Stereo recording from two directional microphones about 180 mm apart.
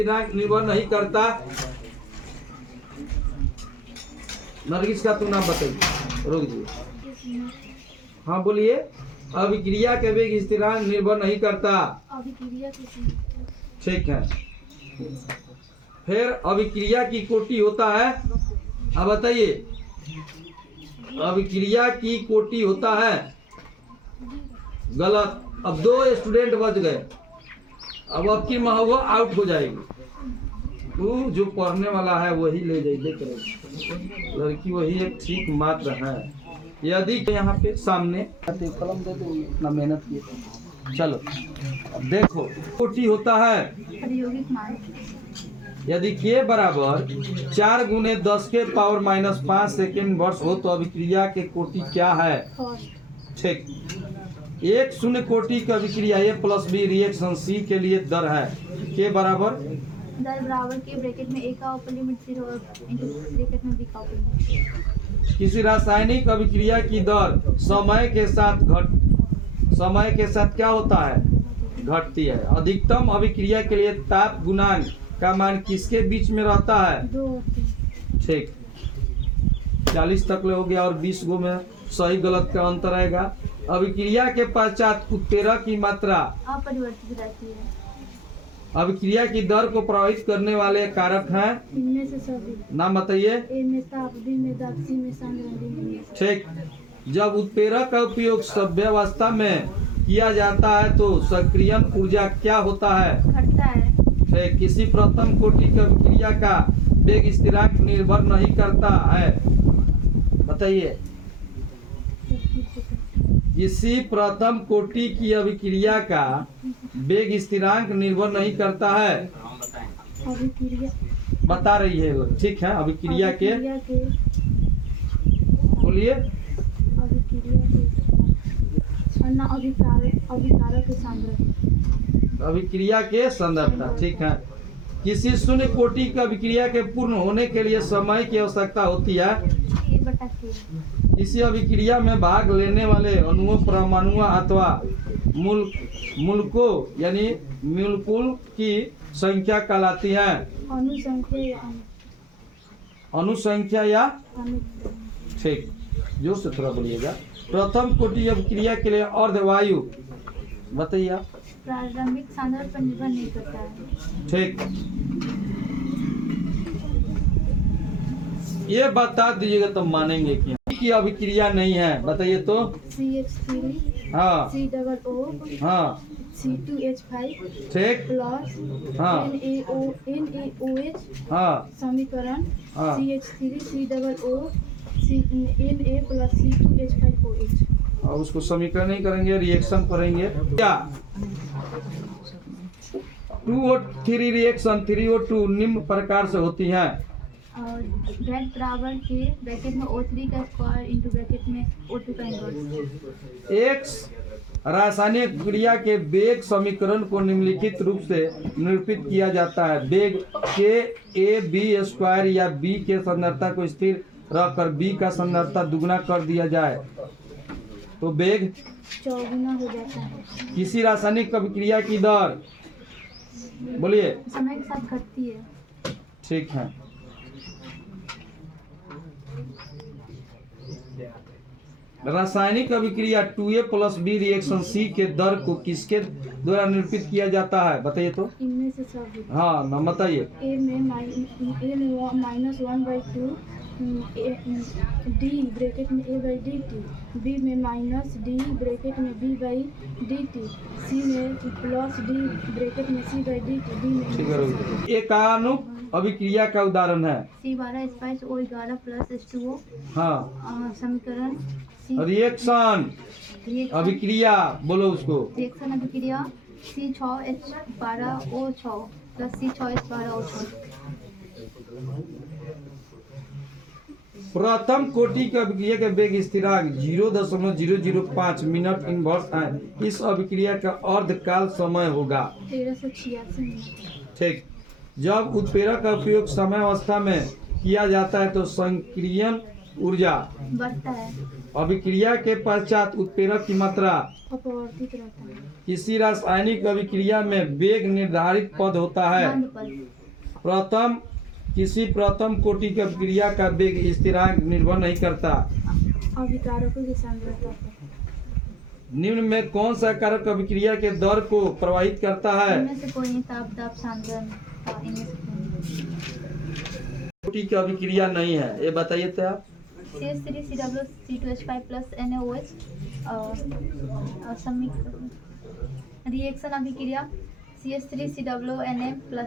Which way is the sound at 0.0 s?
30° right (ahead or behind).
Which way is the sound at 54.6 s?
40° right (ahead or behind).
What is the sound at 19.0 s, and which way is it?
A man's voice, 30° right (ahead or behind).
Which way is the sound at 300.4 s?
35° right (ahead or behind).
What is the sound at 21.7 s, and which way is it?
A man's voice, 30° right (ahead or behind).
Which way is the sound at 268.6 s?
5° right (ahead or behind).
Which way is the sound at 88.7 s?
35° right (ahead or behind).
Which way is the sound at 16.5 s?
30° right (ahead or behind).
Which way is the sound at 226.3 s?
35° right (ahead or behind).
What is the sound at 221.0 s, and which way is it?
Speech, 35° right (ahead or behind).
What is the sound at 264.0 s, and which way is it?
Speech, 45° right (ahead or behind).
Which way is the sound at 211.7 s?
35° right (ahead or behind).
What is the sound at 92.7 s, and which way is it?
A man's voice, 35° right (ahead or behind).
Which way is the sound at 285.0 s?
40° right (ahead or behind).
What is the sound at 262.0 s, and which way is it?
A man's voice, 40° right (ahead or behind).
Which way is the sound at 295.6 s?
35° right (ahead or behind).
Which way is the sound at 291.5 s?
40° right (ahead or behind).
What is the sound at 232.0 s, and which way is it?
Speech, 35° right (ahead or behind).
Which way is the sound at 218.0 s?
35° right (ahead or behind).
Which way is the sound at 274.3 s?
30° right (ahead or behind).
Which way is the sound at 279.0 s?
40° right (ahead or behind).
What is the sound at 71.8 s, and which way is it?
A man's voice, 35° right (ahead or behind).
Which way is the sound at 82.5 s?
35° right (ahead or behind).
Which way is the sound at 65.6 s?
35° right (ahead or behind).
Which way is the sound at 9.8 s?
30° right (ahead or behind).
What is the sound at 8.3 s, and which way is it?
A man's voice, 20° right (ahead or behind).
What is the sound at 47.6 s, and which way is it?
Speech, 35° right (ahead or behind).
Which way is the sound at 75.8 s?
35° right (ahead or behind).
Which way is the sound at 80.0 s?
35° right (ahead or behind).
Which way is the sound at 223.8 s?
40° right (ahead or behind).